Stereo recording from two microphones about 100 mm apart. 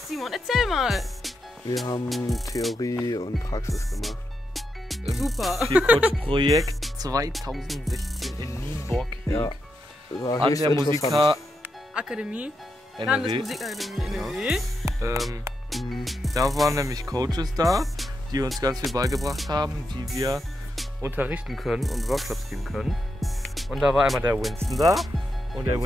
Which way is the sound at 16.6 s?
35° right (ahead or behind).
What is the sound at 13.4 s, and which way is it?
Speech, centre (ahead or behind).